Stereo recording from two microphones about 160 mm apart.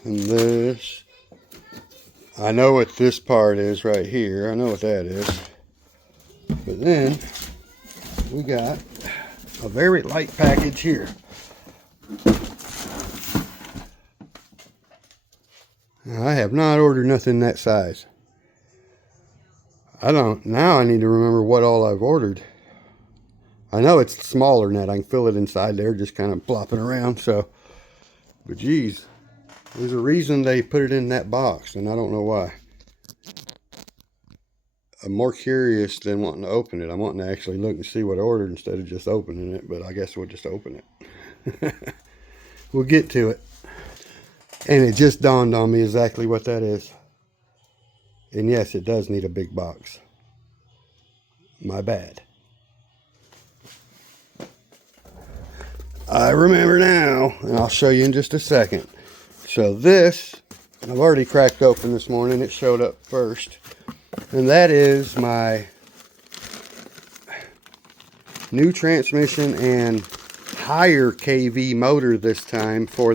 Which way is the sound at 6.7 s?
40° right (ahead or behind).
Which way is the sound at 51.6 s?
15° right (ahead or behind).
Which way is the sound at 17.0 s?
15° right (ahead or behind).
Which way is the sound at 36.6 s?
Centre (ahead or behind).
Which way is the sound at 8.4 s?
40° right (ahead or behind).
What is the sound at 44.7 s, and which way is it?
Speech, 20° right (ahead or behind).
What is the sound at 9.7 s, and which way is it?
Speech, 15° right (ahead or behind).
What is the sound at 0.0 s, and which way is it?
Speech, centre (ahead or behind).